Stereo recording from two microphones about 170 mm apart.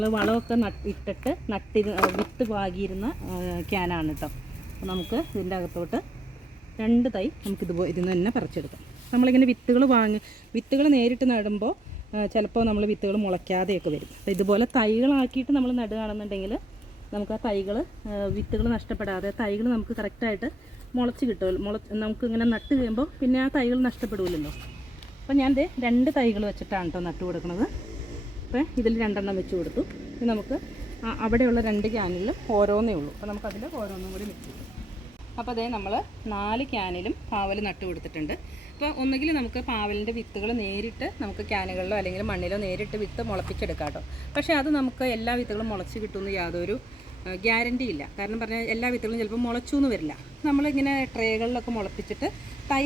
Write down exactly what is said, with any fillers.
വളമൊക്കെ നട്ട് ഇട്ടിട്ട് നട്ടി വിത്ത് പാകിയിരുന്ന ക്യാനാണ് കേട്ടോ. അപ്പോൾ നമുക്ക് ഇതിൻ്റെ അകത്തോട്ട് രണ്ട് തൈ നമുക്കിത് ഇതിൽ നിന്ന് തന്നെ പറിച്ചെടുക്കാം. നമ്മളിങ്ങനെ വിത്തുകൾ വാങ്ങി വിത്തുകൾ നേരിട്ട് നടുമ്പോൾ ചിലപ്പോൾ നമ്മൾ വിത്തുകൾ മുളയ്ക്കാതെയൊക്കെ വരും. അപ്പോൾ ഇതുപോലെ തൈകളാക്കിയിട്ട് നമ്മൾ നടുകയാണെന്നുണ്ടെങ്കിൽ നമുക്ക് ആ തൈകൾ വിത്തുകൾ നഷ്ടപ്പെടാതെ തൈകൾ നമുക്ക് കറക്റ്റായിട്ട് മുളച്ച് കിട്ടുമല്ലോ. മുള നമുക്കിങ്ങനെ നട്ട് കഴിയുമ്പോൾ പിന്നെ ആ തൈകൾ നഷ്ടപ്പെടില്ലല്ലോ. അപ്പോൾ ഞാൻ ദേ രണ്ട് തൈകൾ വെച്ചിട്ടാണ് കേട്ടോ നട്ട് കൊടുക്കുന്നത്. അപ്പോൾ ഇതിൽ രണ്ടെണ്ണം വെച്ച് കൊടുത്തു. ഇനി നമുക്ക് അവിടെയുള്ള രണ്ട് ക്യാനിൽ ഓരോന്നേ ഉള്ളൂ. അപ്പോൾ നമുക്കതിൽ ഓരോന്നും കൂടി മിക്സ് ചെയ്യും. അപ്പോൾ അതേ നമ്മൾ നാല് ക്യാനിലും പാവൽ നട്ട് കൊടുത്തിട്ടുണ്ട്. അപ്പോൾ ഒന്നുകിൽ നമുക്ക് പാവലിൻ്റെ വിത്തുകൾ നേരിട്ട് നമുക്ക് ക്യാനുകളിലോ അല്ലെങ്കിൽ മണ്ണിലോ നേരിട്ട് വിത്ത് മുളപ്പിച്ചെടുക്കാം കേട്ടോ. പക്ഷേ അത് നമുക്ക് എല്ലാ വിത്തുകളും മുളച്ച് കിട്ടുമെന്ന് യാതൊരു ഗ്യാരണ്ടി ഇല്ല. കാരണം പറഞ്ഞാൽ എല്ലാ വിത്തുകളും ചിലപ്പോൾ മുളച്ചു എന്ന് വരില്ല. നമ്മളിങ്ങനെ ട്രേകളിലൊക്കെ മുളപ്പിച്ചിട്ട് തൈ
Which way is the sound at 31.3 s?
15° right (ahead or behind).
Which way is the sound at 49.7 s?
15° left (ahead or behind).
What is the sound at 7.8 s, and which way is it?
Speech, 50° right (ahead or behind).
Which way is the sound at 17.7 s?
10° left (ahead or behind).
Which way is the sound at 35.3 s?
5° left (ahead or behind).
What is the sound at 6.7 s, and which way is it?
Speech, centre (ahead or behind).